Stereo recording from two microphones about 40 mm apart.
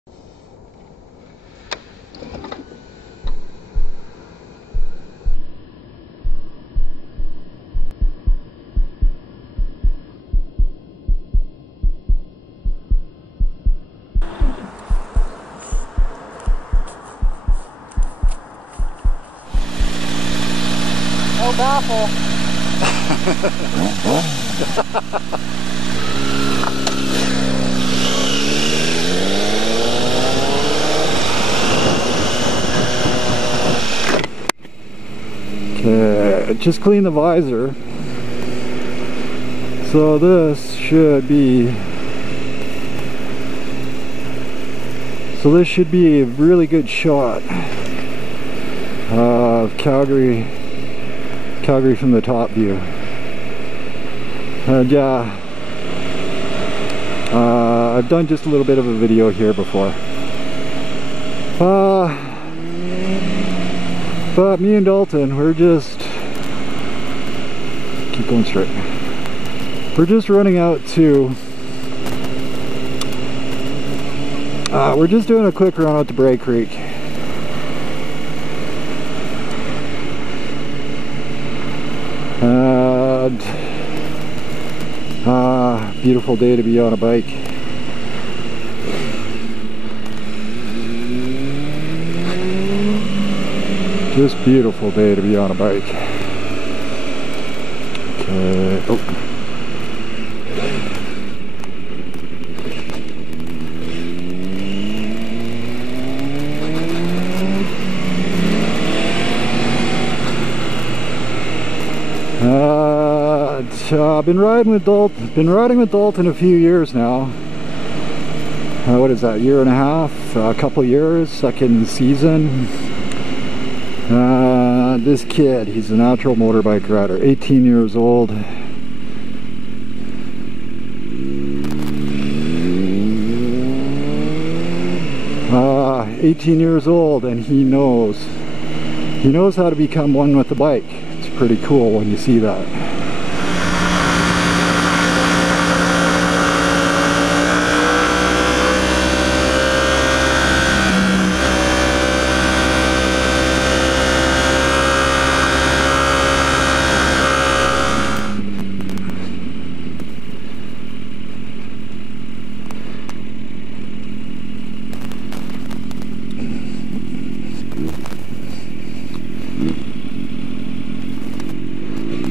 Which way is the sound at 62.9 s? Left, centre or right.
Left.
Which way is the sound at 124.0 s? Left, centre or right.
Left.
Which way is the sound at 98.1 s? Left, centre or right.
Left.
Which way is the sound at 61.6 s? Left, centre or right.
Left.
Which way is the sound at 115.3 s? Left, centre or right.
Left.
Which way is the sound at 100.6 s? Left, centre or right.
Left.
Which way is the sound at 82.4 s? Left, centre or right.
Left.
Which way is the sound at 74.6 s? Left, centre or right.
Left.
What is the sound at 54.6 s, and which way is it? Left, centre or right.
Speech, left.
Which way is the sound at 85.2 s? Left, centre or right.
Left.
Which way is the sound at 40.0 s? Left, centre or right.
Left.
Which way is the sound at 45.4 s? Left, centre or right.
Left.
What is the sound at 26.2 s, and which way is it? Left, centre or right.
Vehicle, centre.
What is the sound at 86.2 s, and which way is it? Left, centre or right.
Speech, left.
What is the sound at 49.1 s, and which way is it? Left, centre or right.
Speech, left.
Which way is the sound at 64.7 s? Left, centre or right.
Left.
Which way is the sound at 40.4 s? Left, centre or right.
Left.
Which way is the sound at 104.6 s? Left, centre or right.
Left.